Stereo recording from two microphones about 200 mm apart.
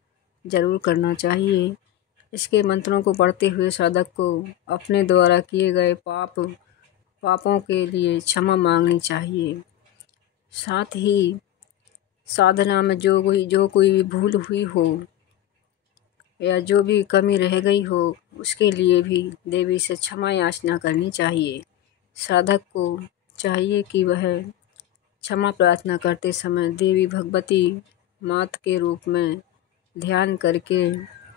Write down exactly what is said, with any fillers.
जरूर करना चाहिए। इसके मंत्रों को पढ़ते हुए साधक को अपने द्वारा किए गए पाप पापों के लिए क्षमा मांगनी चाहिए। साथ ही साधना में जो कोई जो कोई भी भूल हुई हो या जो भी कमी रह गई हो उसके लिए भी देवी से क्षमा याचना करनी चाहिए। साधक को चाहिए कि वह क्षमा प्रार्थना करते समय देवी भगवती मात के रूप में ध्यान करके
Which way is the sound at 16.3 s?
60° left (ahead or behind).